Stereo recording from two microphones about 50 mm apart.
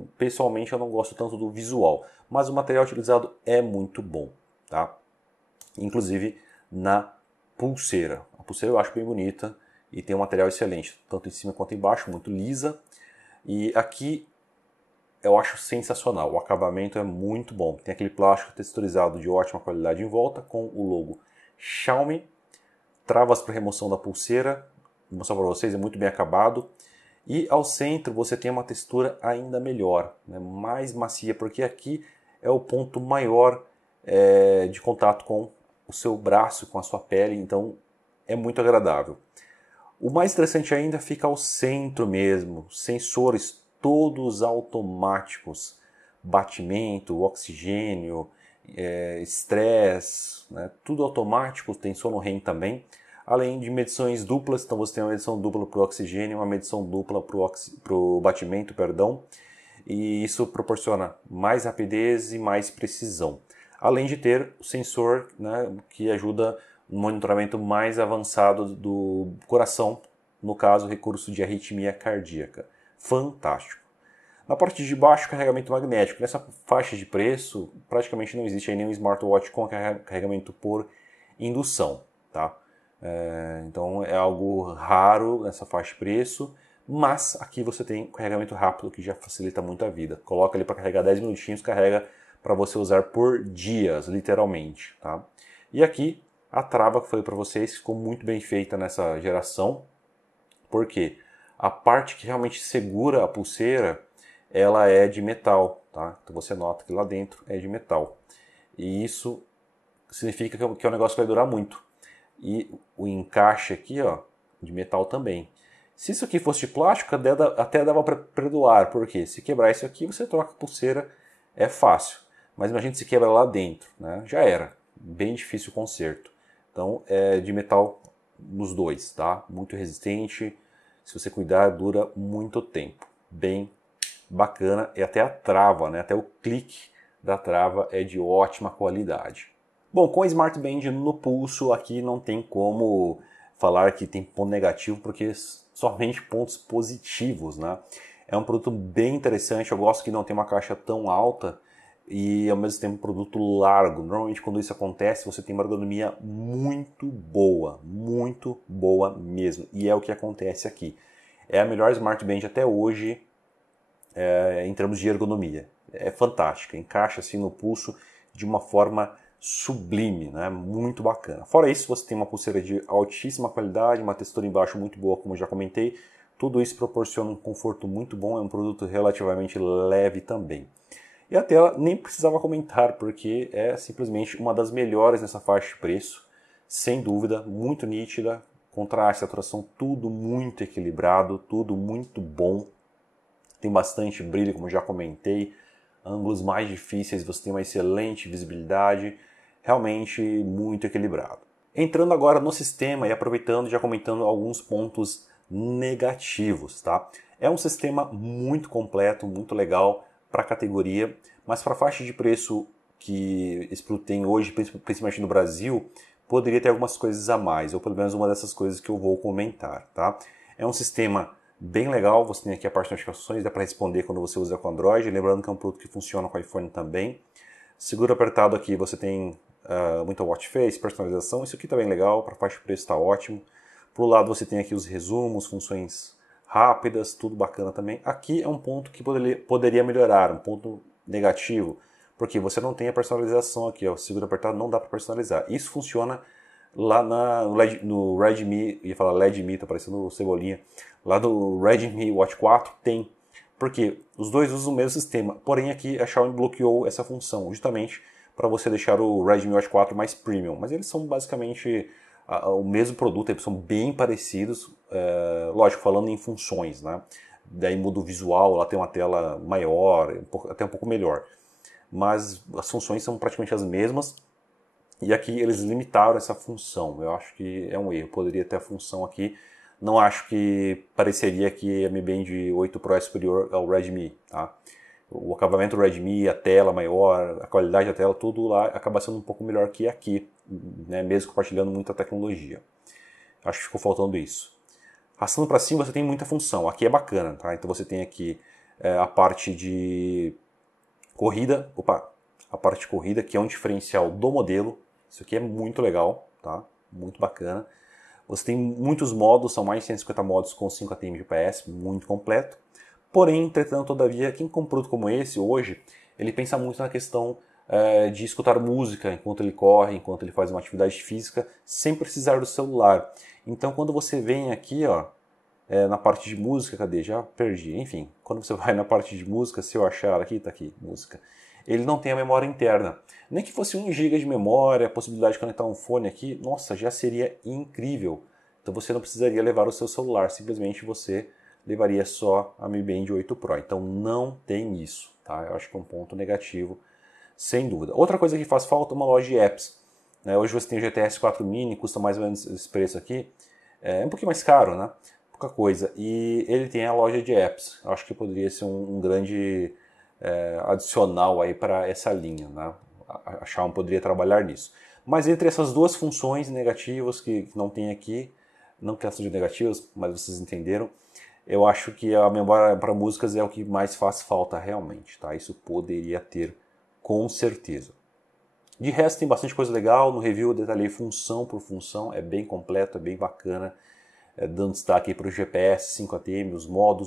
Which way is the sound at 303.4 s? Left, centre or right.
Centre.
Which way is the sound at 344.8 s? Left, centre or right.
Centre.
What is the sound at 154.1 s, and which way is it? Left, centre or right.
Speech, centre.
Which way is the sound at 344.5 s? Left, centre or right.
Centre.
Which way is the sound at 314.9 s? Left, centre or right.
Centre.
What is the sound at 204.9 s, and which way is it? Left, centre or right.
Speech, centre.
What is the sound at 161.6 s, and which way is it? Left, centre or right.
Speech, centre.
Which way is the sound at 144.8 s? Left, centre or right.
Centre.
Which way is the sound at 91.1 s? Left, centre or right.
Centre.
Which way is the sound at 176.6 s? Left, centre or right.
Centre.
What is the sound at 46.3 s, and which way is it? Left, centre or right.
Speech, centre.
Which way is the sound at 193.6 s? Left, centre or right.
Centre.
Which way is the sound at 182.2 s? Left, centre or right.
Centre.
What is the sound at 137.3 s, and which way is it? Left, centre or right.
Speech, centre.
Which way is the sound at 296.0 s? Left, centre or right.
Centre.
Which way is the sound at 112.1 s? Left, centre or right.
Centre.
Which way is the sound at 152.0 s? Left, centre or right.
Centre.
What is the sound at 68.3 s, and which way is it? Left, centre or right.
Speech, centre.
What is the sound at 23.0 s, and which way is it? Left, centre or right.
Speech, centre.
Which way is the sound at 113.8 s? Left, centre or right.
Centre.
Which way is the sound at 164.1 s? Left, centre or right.
Centre.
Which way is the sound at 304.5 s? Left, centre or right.
Centre.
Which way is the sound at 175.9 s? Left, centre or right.
Centre.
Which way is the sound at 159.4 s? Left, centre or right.
Centre.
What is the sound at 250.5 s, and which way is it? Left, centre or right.
Speech, centre.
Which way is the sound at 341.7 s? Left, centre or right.
Centre.